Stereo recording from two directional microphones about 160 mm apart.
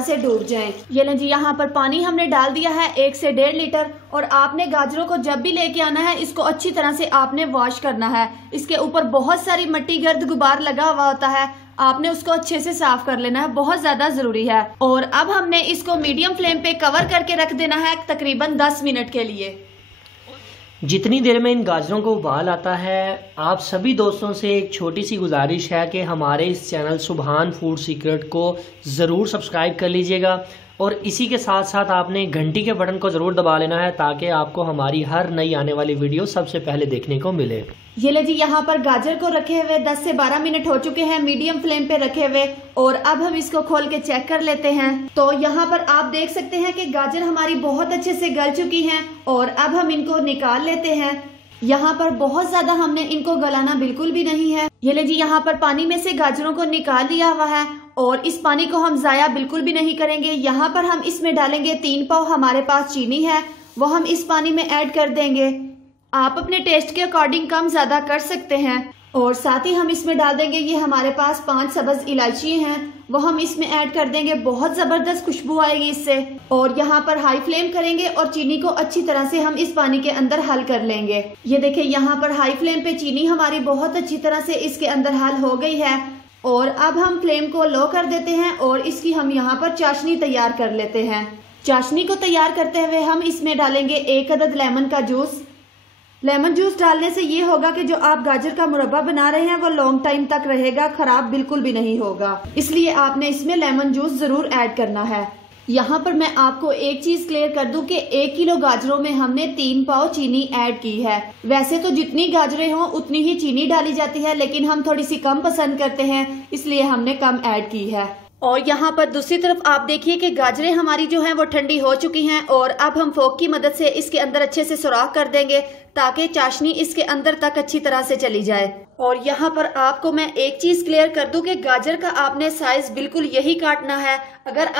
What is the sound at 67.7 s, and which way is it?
A woman's voice, 5° right (ahead or behind).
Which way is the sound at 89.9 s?
45° right (ahead or behind).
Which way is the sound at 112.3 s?
40° right (ahead or behind).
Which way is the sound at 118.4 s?
10° left (ahead or behind).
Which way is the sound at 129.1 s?
5° right (ahead or behind).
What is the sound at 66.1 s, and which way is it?
A woman's voice, 20° right (ahead or behind).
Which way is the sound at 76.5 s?
40° right (ahead or behind).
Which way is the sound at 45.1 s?
45° right (ahead or behind).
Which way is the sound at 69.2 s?
35° right (ahead or behind).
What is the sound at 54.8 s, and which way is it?
A woman's voice, 25° right (ahead or behind).